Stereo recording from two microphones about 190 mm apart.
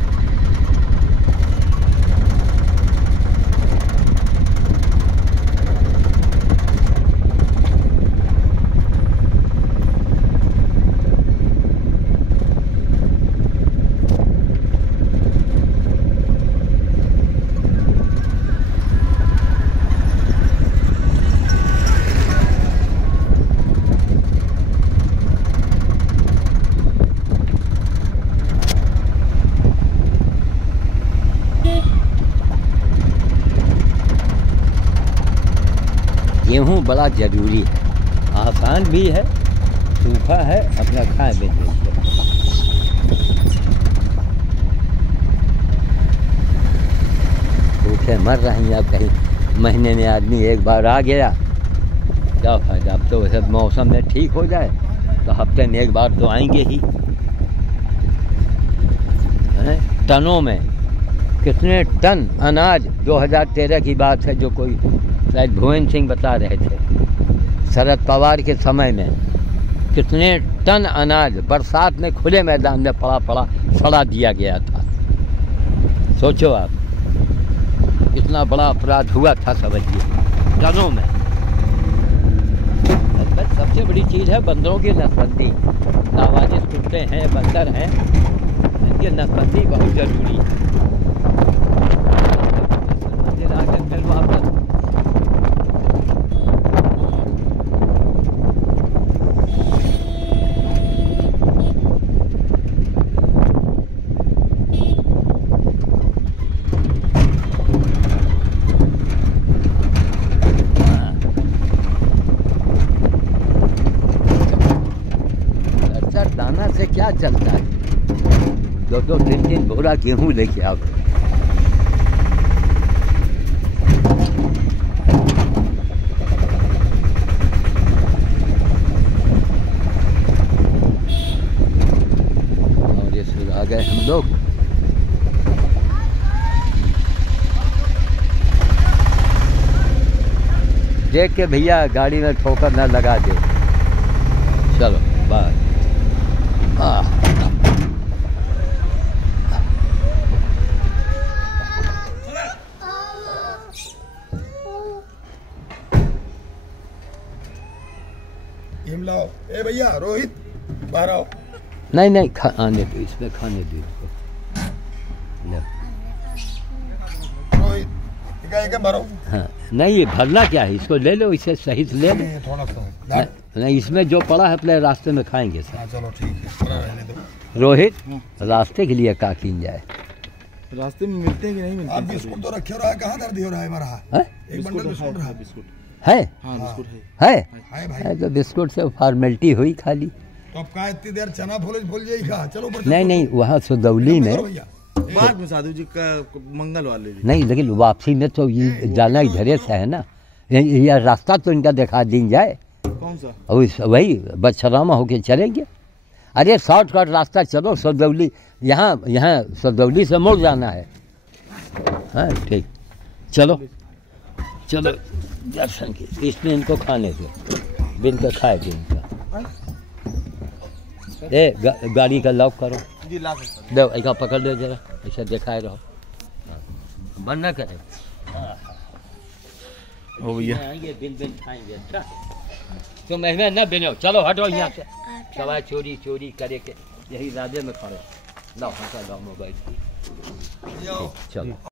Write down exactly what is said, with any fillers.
गेहूँ बड़ा ज़रूरी है, आसान भी है, सूखा है, अपना खाए बेचे। भूखे मर रही हैं। अब कहीं महीने में आदमी एक बार आ गया क्या फायदा। अब तो वैसे मौसम में ठीक हो जाए तो हफ्ते में एक बार तो आएंगे ही। टनों में कितने टन अनाज दो हज़ार तेरह की बात है, जो कोई शायद भुवन सिंह बता रहे थे, शरद पवार के समय में कितने टन अनाज बरसात में खुले मैदान में पड़ा पड़ा सड़ा दिया गया था। सोचो आप, कितना बड़ा अपराध हुआ था, समझिए, टनों में। सबसे बड़ी चीज़ है बंदरों की नसबंदी। लावारिस कुत्ते हैं, बंदर हैं, इनकी नसबंदी बहुत ज़रूरी है। फिर वापस दाना से क्या चलता है। दो दो तीन तीन बोरा गेहूं लेके आओ। और ये फिर आ गए हम लोग। देख के भैया गाड़ी में ठोकर न लगा दे। चलो बाय। लाओ। ए भैया रोहित बाहर आओ। नहीं नहीं खा आने दो, इसमें खाने दो इसको। रोहित एक एक भरो। हाँ नहीं, ये भरना क्या है, इसको ले लो, इसे सही से ले लो थोड़ा सा। नहीं, इसमें जो पड़ा है अपने रास्ते में खाएंगे सर। चलो ठीक है, रहने दो। रोहित रास्ते के लिए का किन जाए, रास्ते में मिलते हैं कि नहीं मिलते। आप बिस्कुट तो रखे हो रहा है, कहाँ दर्द हो रहा है हमारा। एक बंडल बिस्कुट रहा है। बिस्कुट है? हाँ, बिस्कुट है। है? है भाई। है तो बिस्कुट से फॉर्मेलिटी हुई खाली। तो अब का इतनी देर चना फूल फूल जाएगा। चलो नहीं नहीं, वहाँ सुदौली में बाद में साधु जी का मंगल वाले नहीं, लेकिन वापसी में तो ये जाना इधर से है ना, यह रास्ता तो इनका दिखा दी जाए। कौन सा? वही बछरामा होके चलेंगे। अरे शॉर्टकट रास्ता चलो, सुदौली यहाँ यहाँ सुदौली से मुड़ जाना है। हाँ ठीक, चलो चलो दर्शन की। इसमें इनको खाने दो, बिन का खाए थे इनका। ए गा, गाड़ी का लॉक करो जी, ला दो, एक पकड़ लो जरा, ऐसा दिखाए रहो, बंद ना करे। ओ भैया आएंगे बिन बिन खाएंगे। अच्छा तो महंगा ना बिनो, चलो हटो यहाँ से। सवाई चोरी चोरी करे के यही राजे में खड़े। लाओ हटा लो मोबाइल, चलो।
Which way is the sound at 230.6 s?
60° left (ahead or behind).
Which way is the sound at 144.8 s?
25° left (ahead or behind).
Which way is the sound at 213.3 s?
40° left (ahead or behind).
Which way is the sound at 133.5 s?
20° left (ahead or behind).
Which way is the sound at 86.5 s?
30° left (ahead or behind).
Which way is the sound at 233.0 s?
55° left (ahead or behind).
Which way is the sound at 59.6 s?
35° left (ahead or behind).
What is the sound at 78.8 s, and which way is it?
Speech, 45° left (ahead or behind).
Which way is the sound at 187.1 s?
15° left (ahead or behind).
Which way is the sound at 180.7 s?
35° right (ahead or behind).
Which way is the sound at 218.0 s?
30° left (ahead or behind).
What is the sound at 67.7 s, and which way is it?
Speech, 15° left (ahead or behind).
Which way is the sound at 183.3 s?
35° left (ahead or behind).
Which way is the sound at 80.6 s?
40° left (ahead or behind).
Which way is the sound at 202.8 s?
45° right (ahead or behind).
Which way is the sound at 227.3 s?
55° left (ahead or behind).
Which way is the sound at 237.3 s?
15° left (ahead or behind).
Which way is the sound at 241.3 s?
Centre (ahead or behind).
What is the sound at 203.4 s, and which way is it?
Speech, 10° left (ahead or behind).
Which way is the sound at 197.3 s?
10° left (ahead or behind).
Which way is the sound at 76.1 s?
35° left (ahead or behind).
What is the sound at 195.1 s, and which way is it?
A man's voice, 50° right (ahead or behind).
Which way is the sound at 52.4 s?
25° left (ahead or behind).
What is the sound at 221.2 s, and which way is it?
A man's voice, 35° left (ahead or behind).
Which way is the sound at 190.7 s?
35° left (ahead or behind).